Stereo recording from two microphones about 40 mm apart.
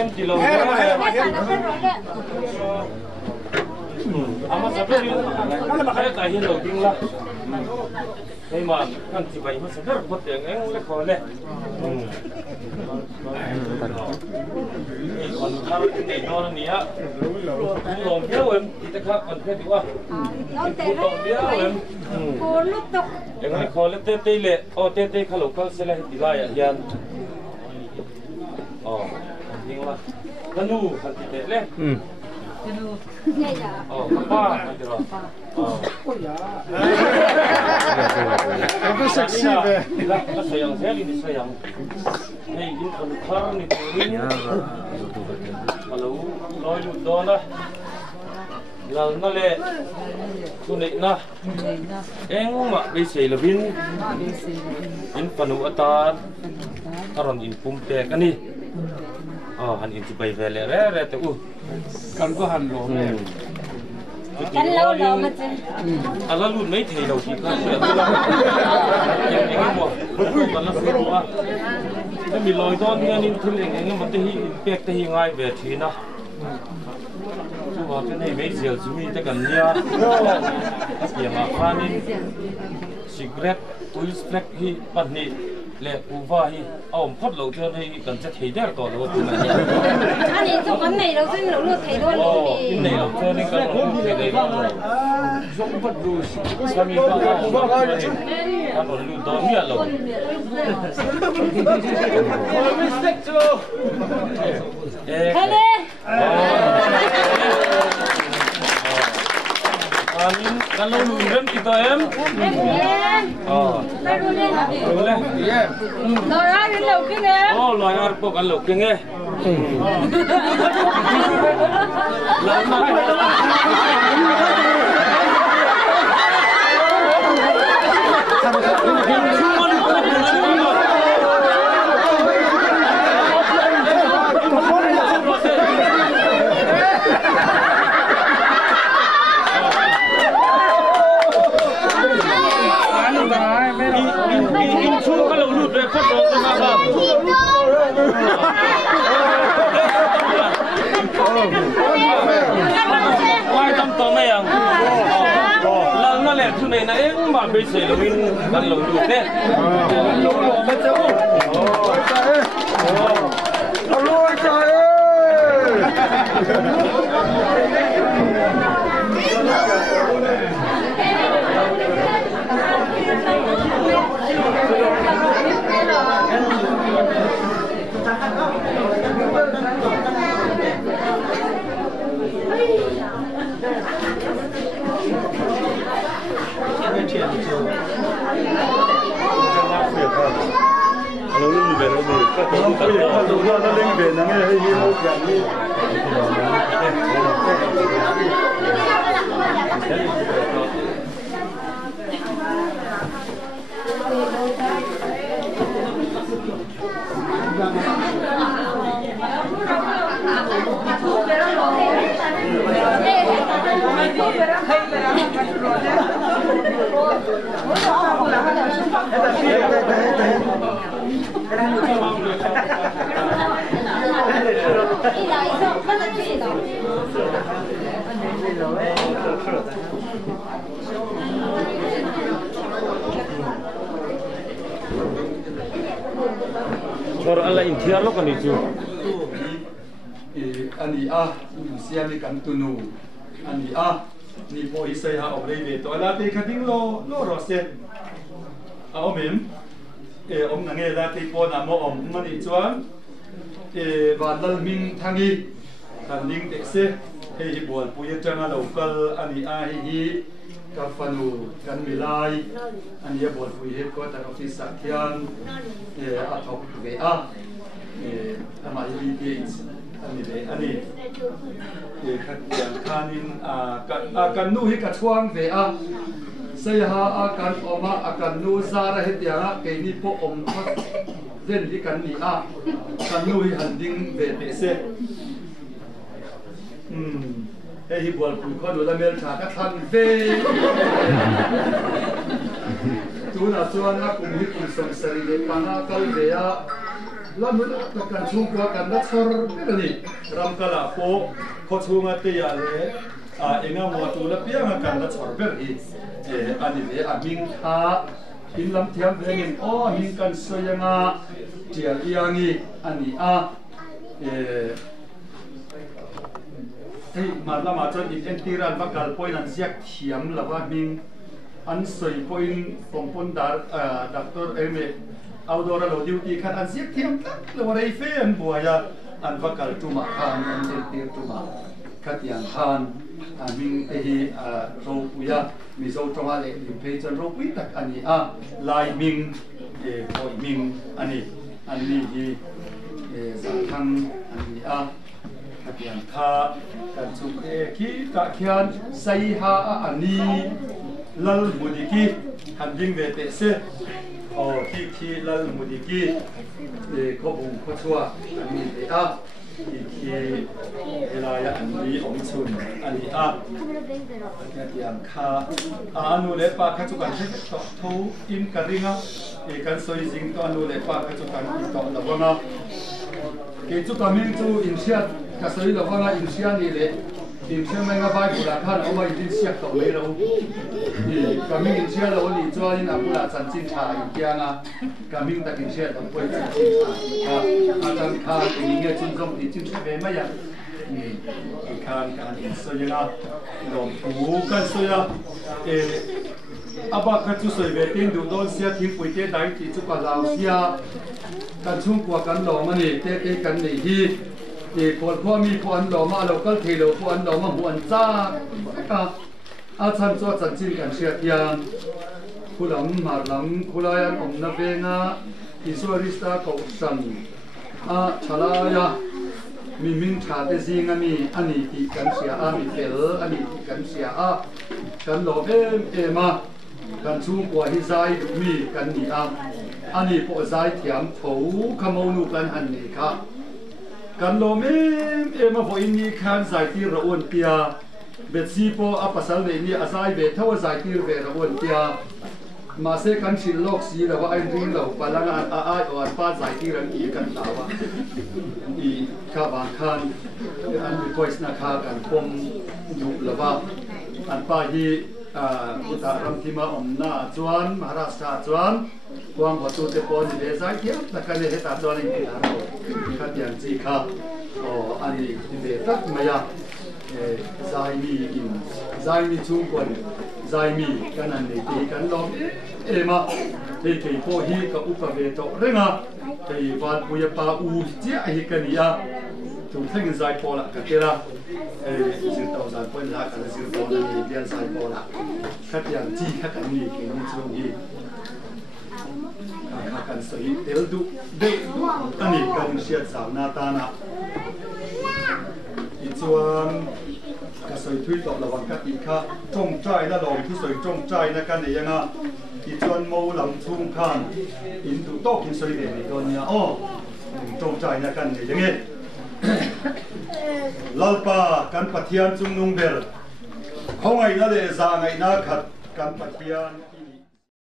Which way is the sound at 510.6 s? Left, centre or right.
Centre.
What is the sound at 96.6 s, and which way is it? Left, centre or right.
A man's voice, centre.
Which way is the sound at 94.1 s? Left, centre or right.
Centre.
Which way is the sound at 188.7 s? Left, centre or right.
Centre.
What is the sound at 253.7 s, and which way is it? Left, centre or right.
A man's voice, centre.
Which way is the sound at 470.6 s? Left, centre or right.
Centre.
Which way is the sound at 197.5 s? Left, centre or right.
Centre.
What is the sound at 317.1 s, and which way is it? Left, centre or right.
A man's voice, centre.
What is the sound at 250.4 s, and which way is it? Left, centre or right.
A man's voice, centre.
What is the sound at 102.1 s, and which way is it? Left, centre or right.
A man's voice, centre.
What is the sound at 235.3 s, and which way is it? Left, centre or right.
Chatter, centre.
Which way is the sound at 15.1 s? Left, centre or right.
Centre.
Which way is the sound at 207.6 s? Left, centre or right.
Centre.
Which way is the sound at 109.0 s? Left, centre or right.
Centre.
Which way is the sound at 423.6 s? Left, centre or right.
Centre.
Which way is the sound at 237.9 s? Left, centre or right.
Centre.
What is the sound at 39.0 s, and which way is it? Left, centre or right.
Speech, left.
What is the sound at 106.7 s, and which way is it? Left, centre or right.
Music, centre.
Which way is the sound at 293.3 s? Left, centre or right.
Centre.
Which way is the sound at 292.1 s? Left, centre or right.
Centre.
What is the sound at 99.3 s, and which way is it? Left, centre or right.
A man's voice, centre.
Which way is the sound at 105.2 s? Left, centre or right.
Centre.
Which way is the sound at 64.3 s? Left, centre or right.
Centre.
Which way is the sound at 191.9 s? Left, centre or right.
Centre.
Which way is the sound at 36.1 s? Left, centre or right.
Centre.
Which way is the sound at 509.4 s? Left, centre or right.
Centre.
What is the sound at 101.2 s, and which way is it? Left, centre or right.
Speech, centre.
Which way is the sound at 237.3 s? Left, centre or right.
Right.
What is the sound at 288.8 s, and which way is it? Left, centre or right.
Speech, centre.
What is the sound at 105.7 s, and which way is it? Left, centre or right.
Speech, centre.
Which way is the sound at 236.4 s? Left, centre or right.
Centre.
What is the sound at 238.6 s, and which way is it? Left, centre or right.
Chatter, centre.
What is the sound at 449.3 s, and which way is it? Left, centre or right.
A man's voice, centre.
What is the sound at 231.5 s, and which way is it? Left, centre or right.
Chatter, centre.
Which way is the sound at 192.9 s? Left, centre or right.
Centre.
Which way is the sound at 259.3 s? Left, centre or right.
Centre.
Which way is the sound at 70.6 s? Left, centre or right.
Centre.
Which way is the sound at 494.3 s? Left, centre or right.
Centre.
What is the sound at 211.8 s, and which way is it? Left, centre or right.
Chatter, centre.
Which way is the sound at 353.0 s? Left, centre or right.
Centre.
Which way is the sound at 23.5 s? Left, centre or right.
Centre.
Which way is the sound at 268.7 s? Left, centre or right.
Centre.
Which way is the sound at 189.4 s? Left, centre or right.
Centre.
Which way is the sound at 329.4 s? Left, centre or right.
Centre.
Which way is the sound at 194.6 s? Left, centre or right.
Centre.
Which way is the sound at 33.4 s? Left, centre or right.
Centre.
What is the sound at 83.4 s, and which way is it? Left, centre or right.
Speech, centre.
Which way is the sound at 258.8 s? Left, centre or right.
Centre.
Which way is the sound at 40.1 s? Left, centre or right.
Centre.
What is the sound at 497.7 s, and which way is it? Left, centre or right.
A man's voice, centre.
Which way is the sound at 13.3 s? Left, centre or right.
Centre.